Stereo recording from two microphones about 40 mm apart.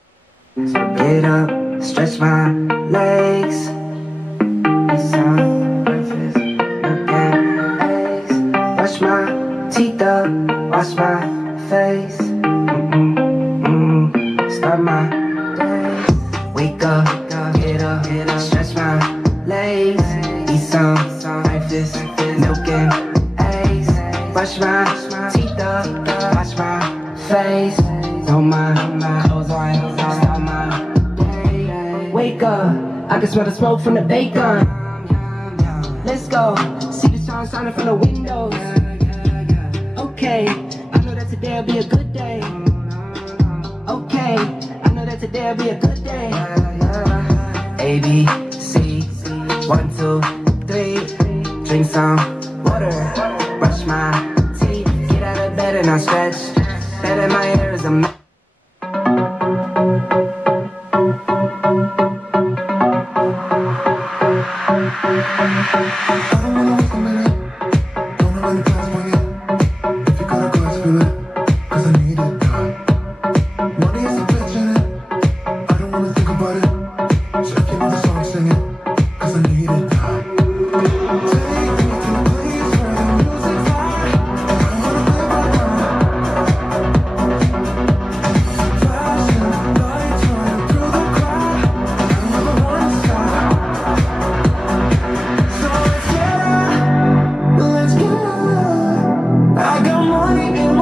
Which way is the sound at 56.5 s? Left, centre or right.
Centre.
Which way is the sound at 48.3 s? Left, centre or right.
Centre.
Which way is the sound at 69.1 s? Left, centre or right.
Centre.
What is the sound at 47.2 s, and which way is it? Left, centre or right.
Music, left.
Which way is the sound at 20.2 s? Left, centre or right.
Centre.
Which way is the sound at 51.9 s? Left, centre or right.
Centre.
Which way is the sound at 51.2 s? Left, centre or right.
Left.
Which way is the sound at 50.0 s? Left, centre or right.
Centre.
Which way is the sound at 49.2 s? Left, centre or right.
Centre.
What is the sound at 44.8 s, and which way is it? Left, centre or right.
Music, centre.